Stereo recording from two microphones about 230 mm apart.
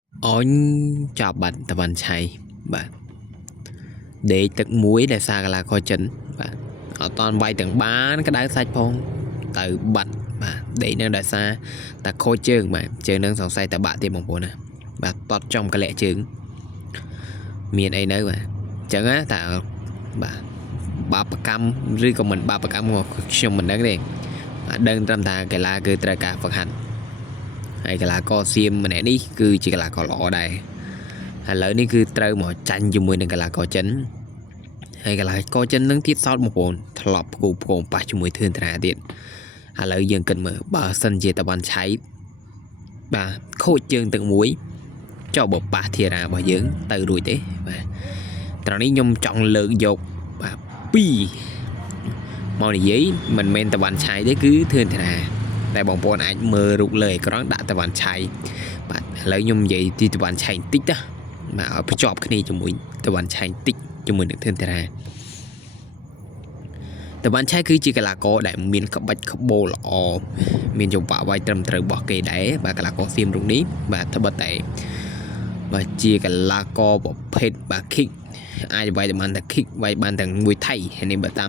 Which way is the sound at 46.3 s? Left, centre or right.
Left.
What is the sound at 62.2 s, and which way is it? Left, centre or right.
Speech, left.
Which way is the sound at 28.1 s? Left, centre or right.
Left.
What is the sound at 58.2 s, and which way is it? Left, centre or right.
Speech, left.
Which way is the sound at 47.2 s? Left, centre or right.
Left.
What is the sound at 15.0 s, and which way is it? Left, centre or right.
Speech, left.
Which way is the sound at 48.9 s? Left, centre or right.
Left.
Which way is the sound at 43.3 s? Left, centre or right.
Left.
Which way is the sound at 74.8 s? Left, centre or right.
Left.